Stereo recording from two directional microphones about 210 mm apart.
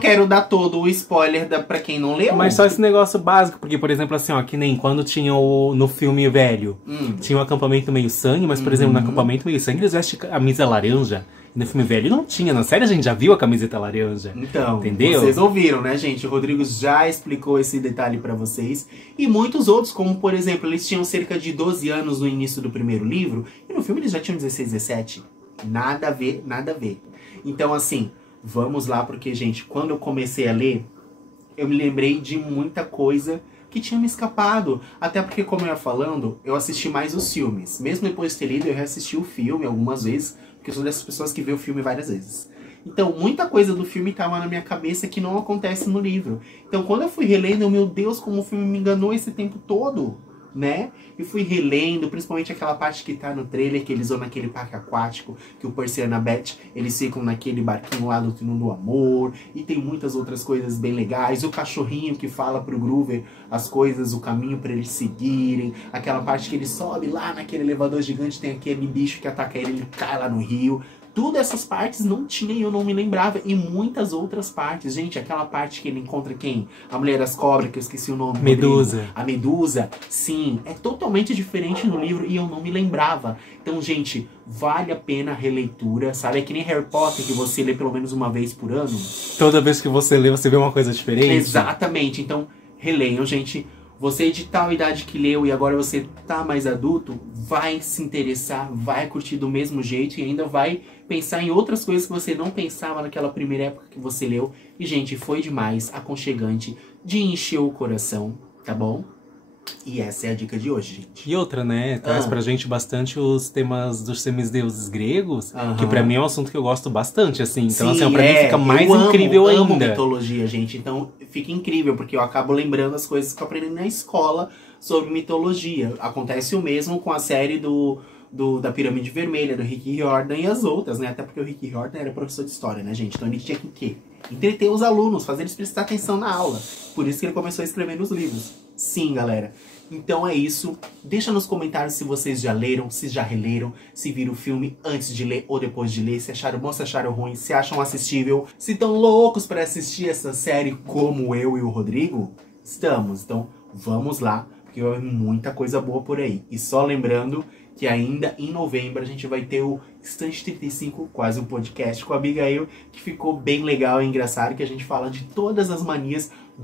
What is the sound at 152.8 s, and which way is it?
Speech, centre (ahead or behind).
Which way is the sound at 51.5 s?
Centre (ahead or behind).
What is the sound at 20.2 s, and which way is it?
Speech, centre (ahead or behind).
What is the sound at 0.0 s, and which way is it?
Speech, 5° left (ahead or behind).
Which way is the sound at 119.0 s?
Centre (ahead or behind).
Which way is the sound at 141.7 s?
Centre (ahead or behind).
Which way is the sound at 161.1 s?
Centre (ahead or behind).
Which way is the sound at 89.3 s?
10° left (ahead or behind).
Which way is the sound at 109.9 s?
Centre (ahead or behind).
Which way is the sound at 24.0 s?
5° left (ahead or behind).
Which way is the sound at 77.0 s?
Centre (ahead or behind).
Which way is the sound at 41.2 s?
Centre (ahead or behind).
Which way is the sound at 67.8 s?
Centre (ahead or behind).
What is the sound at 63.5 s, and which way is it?
Speech, 5° left (ahead or behind).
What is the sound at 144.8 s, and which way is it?
Speech, centre (ahead or behind).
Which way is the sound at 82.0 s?
Centre (ahead or behind).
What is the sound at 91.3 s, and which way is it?
Speech, 5° left (ahead or behind).